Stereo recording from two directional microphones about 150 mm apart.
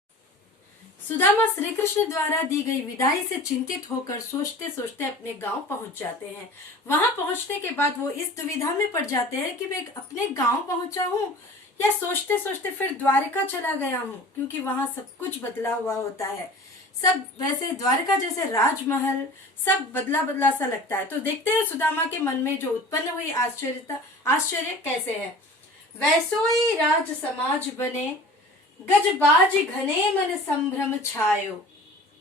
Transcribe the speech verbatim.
सुदामा श्री कृष्ण द्वारा दी गई विदाई से चिंतित होकर सोचते सोचते अपने गांव पहुंच जाते हैं। वहां पहुंचने के बाद वो इस दुविधा में पड़ जाते हैं कि मैं अपने गांव पहुंचा हूँ या सोचते सोचते फिर द्वारका चला गया हूँ, क्योंकि वहां सब कुछ बदला हुआ होता है। सब वैसे द्वारका जैसे राजमहल सब बदला बदला सा लगता है। तो देखते हैं सुदामा के मन में जो उत्पन्न हुई आश्चर्यता आश्चर्य कैसे है। वैसोई राज समाज बने, गजबाज घने मन संभ्रम छायो।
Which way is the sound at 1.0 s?
15° left (ahead or behind).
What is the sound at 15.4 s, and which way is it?
Speech, 15° left (ahead or behind).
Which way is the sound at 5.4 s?
15° left (ahead or behind).